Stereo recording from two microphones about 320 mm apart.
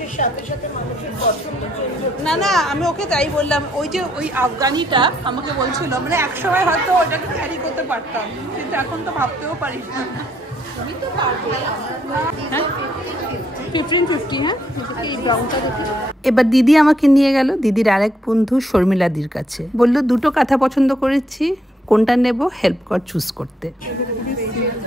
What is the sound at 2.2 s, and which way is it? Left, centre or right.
A woman's voice, centre.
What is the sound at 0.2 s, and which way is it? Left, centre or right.
A woman's voice, left.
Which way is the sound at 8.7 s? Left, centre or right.
Centre.